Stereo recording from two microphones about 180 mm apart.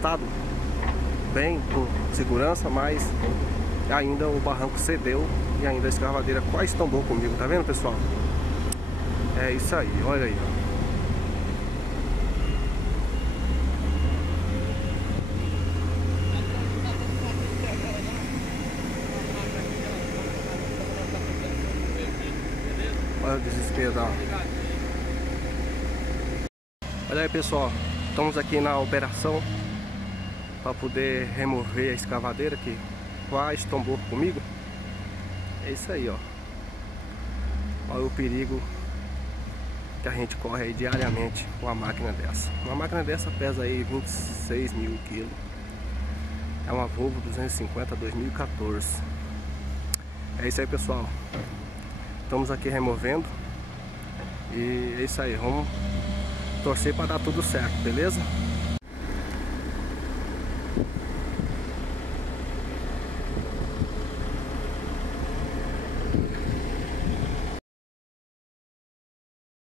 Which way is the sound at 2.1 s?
10° right (ahead or behind).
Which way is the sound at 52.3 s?
15° right (ahead or behind).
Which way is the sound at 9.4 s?
10° right (ahead or behind).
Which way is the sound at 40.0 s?
10° right (ahead or behind).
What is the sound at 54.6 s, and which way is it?
Speech, 15° right (ahead or behind).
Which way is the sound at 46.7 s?
10° right (ahead or behind).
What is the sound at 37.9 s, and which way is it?
Speech, 15° right (ahead or behind).